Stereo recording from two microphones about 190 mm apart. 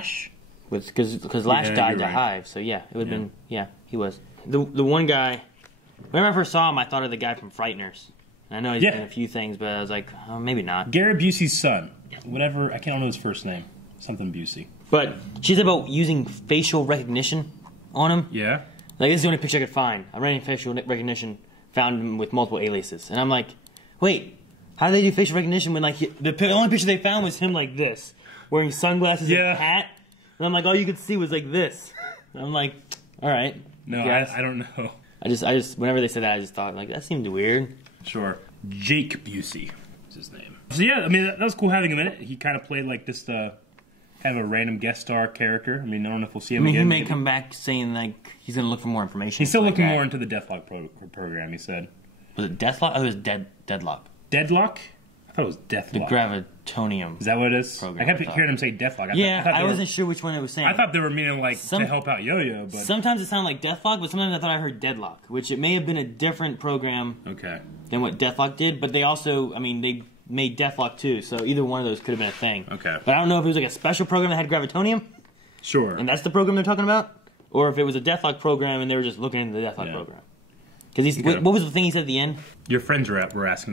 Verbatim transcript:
was because because Lash yeah, died to right. Hive, so yeah, it would have yeah. been yeah he was the the one guy. Whenever I first saw him, I thought of the guy from Frighteners. And I know he's yeah. done a few things, but I was like, oh, maybe not. Garrett Busey's son, whatever I can't know his first name, something Busey. But she said about using facial recognition on him. Yeah. Like this is the only picture I could find. I ran facial recognition, found him with multiple aliases, and I'm like, wait. How do they do facial recognition when, like, he, the, the only picture they found was him like this, wearing sunglasses yeah. and a hat? And I'm like, all you could see was like this. And I'm like, all right. No, I, I don't know. I just, I just, whenever they said that, I just thought, like, that seemed weird. Sure. Jake Busey is his name. So, yeah, I mean, that, that was cool having him in it. He kind of played, like, this, uh, kind of a random guest star character. I mean, I don't know if we'll see him I mean, again. He may maybe. come back saying, like, he's going to look for more information. He's still looking like more into the Deathlock pro program, he said. Was it Deathlock? Oh, it was Dead Deadlock. Deadlock? I thought it was Deathlock. The gravitonium. Is that what it is? Program, I kept I hearing him say Deathlock. I yeah, thought, I, I wasn't were, sure which one it was saying. I thought they were meaning like Some, to help out Yo-Yo, but sometimes it sounded like Deathlock, but sometimes I thought I heard Deadlock, which it may have been a different program okay. than what Deathlock did. But they also, I mean, they made Deathlock too, so either one of those could have been a thing. Okay. But I don't know if it was like a special program that had gravitonium. Sure. And that's the program they're talking about, or if it was a Deathlock program and they were just looking into the Deathlock yeah. program. Because he's what, what was the thing he said at the end? Your friends were, were asking.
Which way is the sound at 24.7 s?
25° left (ahead or behind).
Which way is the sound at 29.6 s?
25° left (ahead or behind).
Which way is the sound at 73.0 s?
35° left (ahead or behind).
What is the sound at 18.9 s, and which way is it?
Speech, 30° left (ahead or behind).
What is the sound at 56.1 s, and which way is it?
Speech, 35° left (ahead or behind).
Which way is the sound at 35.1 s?
30° left (ahead or behind).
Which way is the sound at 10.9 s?
50° right (ahead or behind).